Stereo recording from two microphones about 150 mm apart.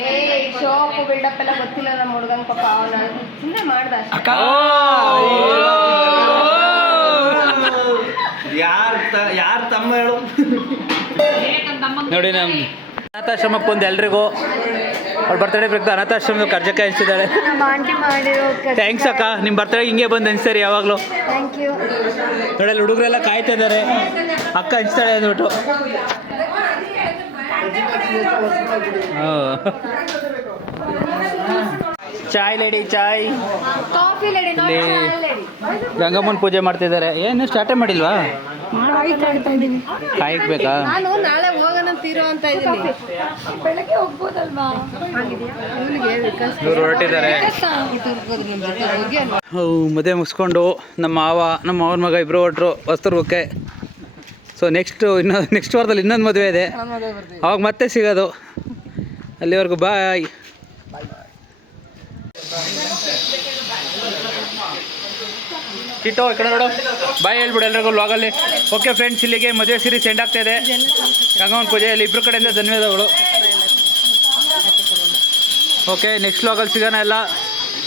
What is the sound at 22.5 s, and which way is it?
A man's voice, 60° left (ahead or behind).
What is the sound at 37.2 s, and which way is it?
Speech, 40° right (ahead or behind).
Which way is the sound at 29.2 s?
5° left (ahead or behind).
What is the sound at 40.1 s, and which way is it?
Speech, 15° right (ahead or behind).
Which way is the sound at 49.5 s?
Centre (ahead or behind).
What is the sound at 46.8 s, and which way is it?
Speech, 10° right (ahead or behind).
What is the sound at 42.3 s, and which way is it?
A woman's voice, 90° right.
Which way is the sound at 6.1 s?
10° right (ahead or behind).